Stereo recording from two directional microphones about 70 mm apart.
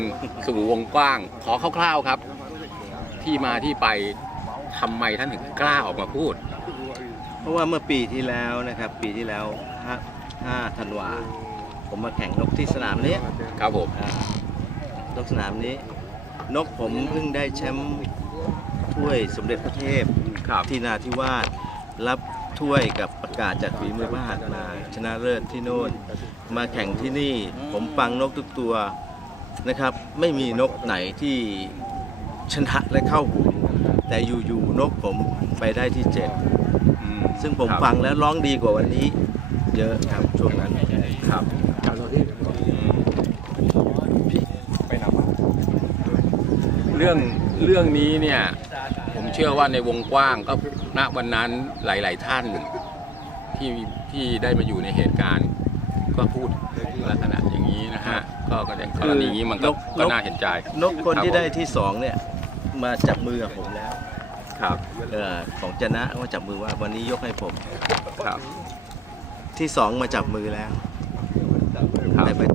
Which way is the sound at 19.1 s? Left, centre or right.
Centre.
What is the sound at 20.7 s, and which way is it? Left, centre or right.
Speech, centre.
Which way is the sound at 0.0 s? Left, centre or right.
Centre.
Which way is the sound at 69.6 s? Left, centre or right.
Centre.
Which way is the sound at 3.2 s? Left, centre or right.
Centre.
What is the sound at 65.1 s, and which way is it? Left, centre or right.
Speech, centre.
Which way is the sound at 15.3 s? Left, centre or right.
Centre.